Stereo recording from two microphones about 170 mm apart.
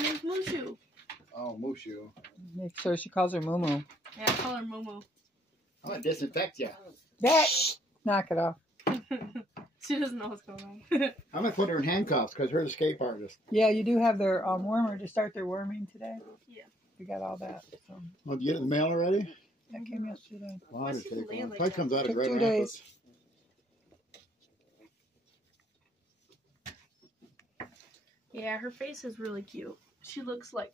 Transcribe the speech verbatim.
Where's Mushu? Oh, Mushu. So she calls her Moo. Yeah, I call her Moo. I'm going to disinfect you. Shh! Knock it off. She doesn't know what's going on. I'm going to put her in handcuffs because her escape artist. Yeah, you do have their um, wormer to start their worming today. Yeah. We got all that. So. Well, did you get it in the mail already? That came yesterday. Wow, it take one. Like probably comes out of Grand two Rapids. Days. Yeah, her face is really cute. She looks like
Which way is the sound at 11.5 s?
55° left (ahead or behind).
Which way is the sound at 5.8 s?
70° left (ahead or behind).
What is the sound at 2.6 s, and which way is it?
Speech, 10° left (ahead or behind).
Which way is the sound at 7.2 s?
10° left (ahead or behind).